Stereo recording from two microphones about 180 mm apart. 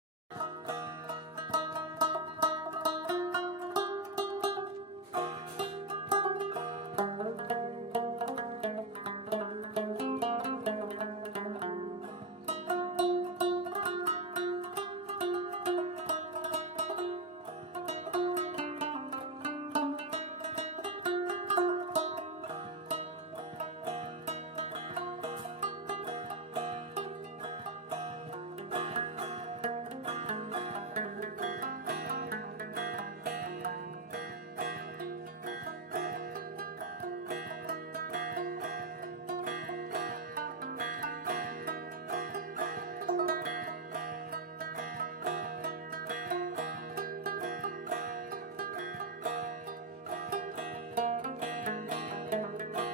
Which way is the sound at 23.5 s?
35° right (ahead or behind).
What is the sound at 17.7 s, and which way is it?
Zither, 35° right (ahead or behind).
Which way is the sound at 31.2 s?
50° right (ahead or behind).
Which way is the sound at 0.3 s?
25° right (ahead or behind).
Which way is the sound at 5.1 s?
30° right (ahead or behind).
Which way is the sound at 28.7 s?
35° right (ahead or behind).